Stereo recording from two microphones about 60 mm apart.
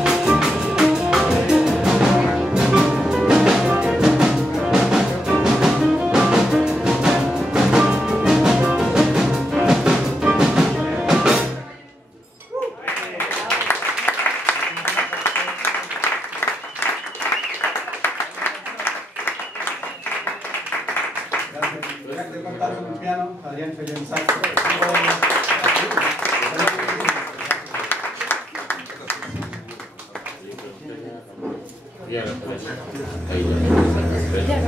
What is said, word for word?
De contar con el piano, Adrián Felión Saxo. Bien, ahí ya.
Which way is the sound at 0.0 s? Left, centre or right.
Centre.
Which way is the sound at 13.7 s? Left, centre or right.
Left.